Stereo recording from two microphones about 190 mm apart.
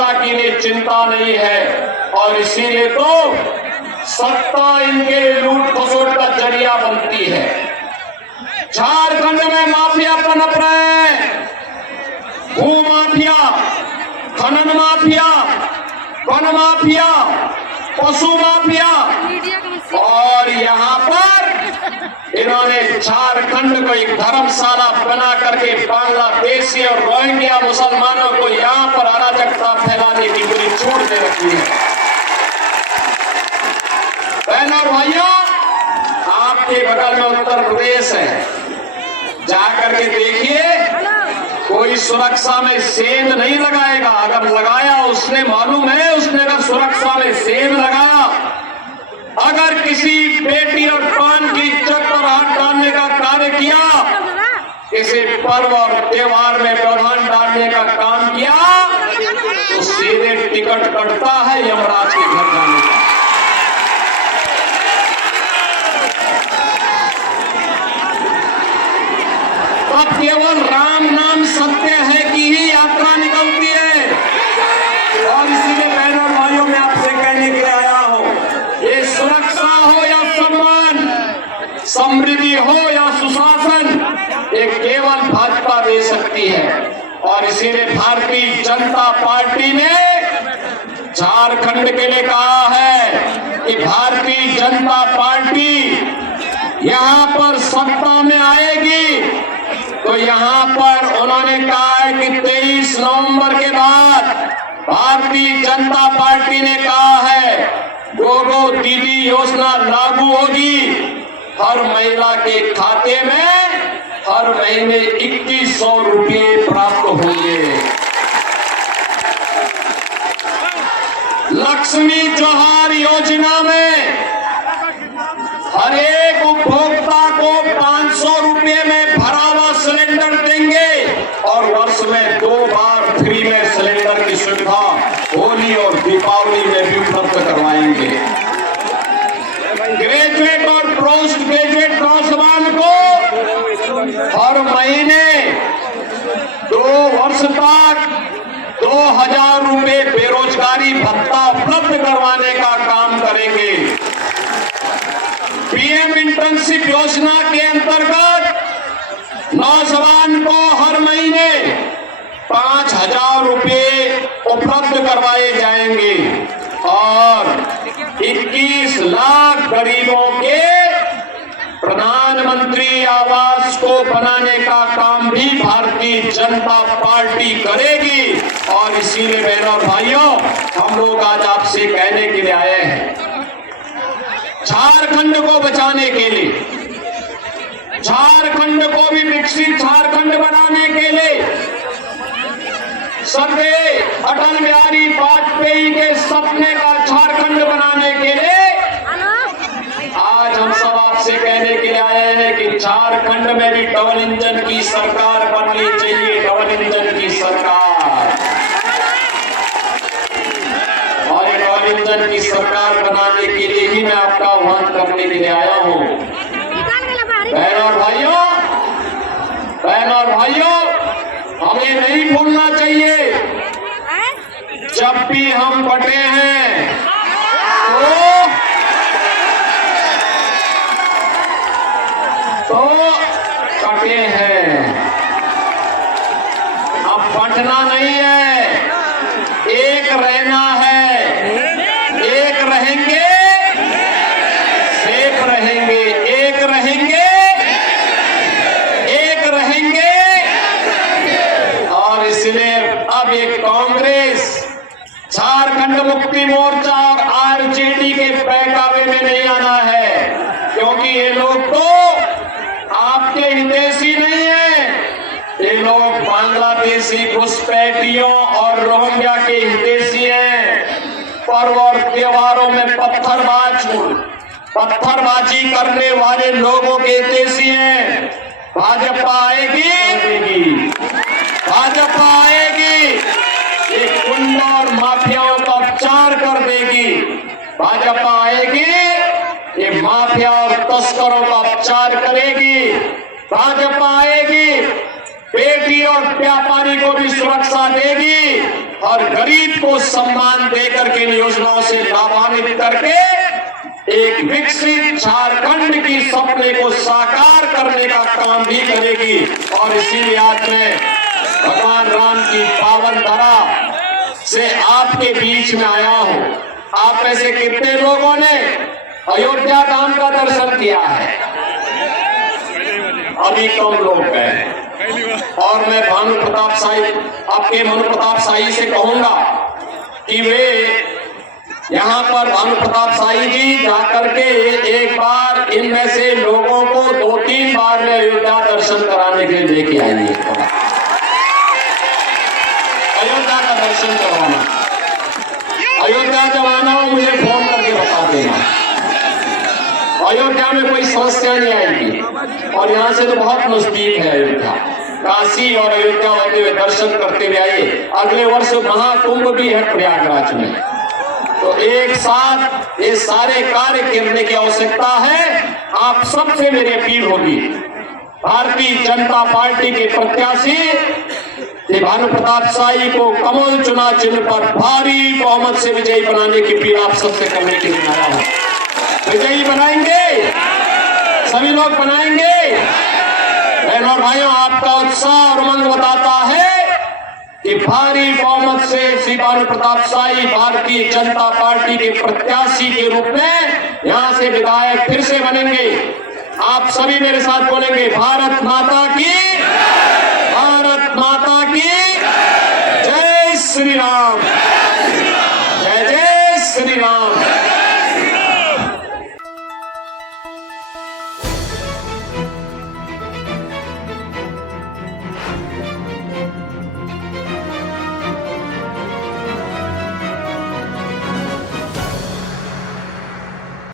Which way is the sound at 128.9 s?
30° left (ahead or behind).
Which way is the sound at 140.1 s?
60° left (ahead or behind).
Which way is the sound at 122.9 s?
30° left (ahead or behind).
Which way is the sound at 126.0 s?
60° left (ahead or behind).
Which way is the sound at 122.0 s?
55° left (ahead or behind).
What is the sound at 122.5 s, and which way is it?
A man's voice, 60° left (ahead or behind).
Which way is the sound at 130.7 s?
55° left (ahead or behind).